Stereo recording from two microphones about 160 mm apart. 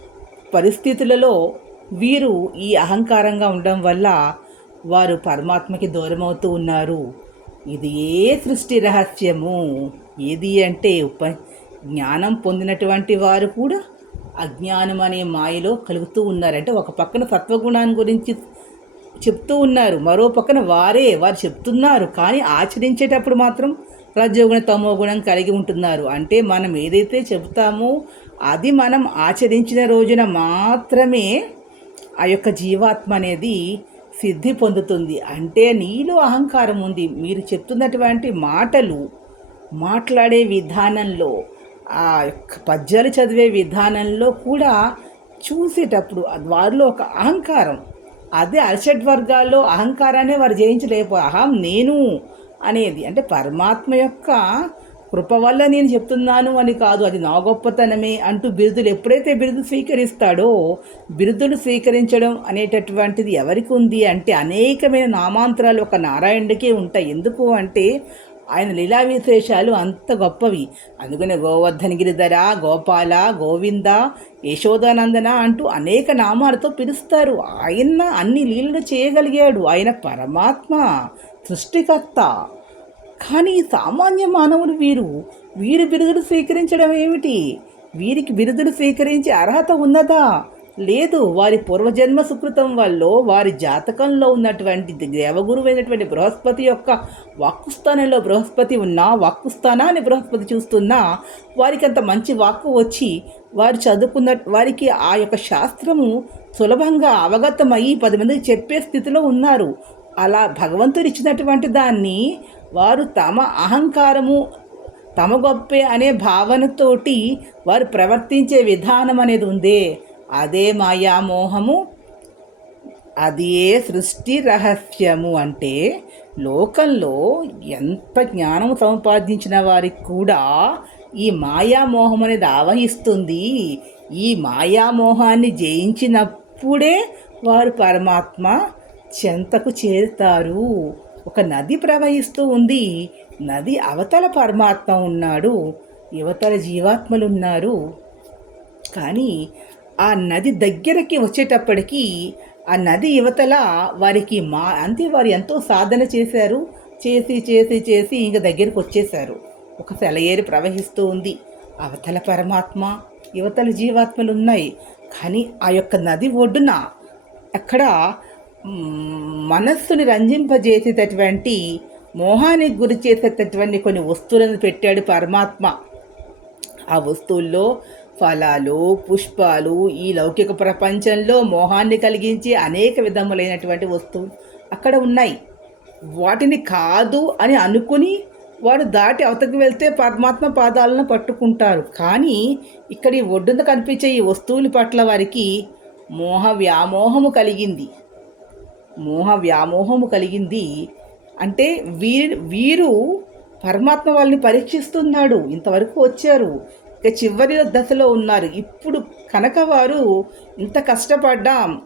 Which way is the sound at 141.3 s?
60° right (ahead or behind).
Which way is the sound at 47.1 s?
55° right (ahead or behind).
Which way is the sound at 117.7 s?
50° right (ahead or behind).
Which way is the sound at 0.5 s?
55° right (ahead or behind).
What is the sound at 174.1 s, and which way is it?
A woman's voice, 50° right (ahead or behind).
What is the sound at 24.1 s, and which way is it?
A woman's voice, 60° right (ahead or behind).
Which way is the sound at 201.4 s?
60° right (ahead or behind).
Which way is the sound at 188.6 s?
55° right (ahead or behind).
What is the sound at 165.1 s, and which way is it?
A woman's voice, 55° right (ahead or behind).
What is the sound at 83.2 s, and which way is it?
Speech, 55° right (ahead or behind).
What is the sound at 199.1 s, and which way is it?
Speech, 45° right (ahead or behind).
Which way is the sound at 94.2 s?
50° right (ahead or behind).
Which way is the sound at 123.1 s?
55° right (ahead or behind).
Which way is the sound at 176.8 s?
55° right (ahead or behind).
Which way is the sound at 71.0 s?
55° right (ahead or behind).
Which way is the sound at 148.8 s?
60° right (ahead or behind).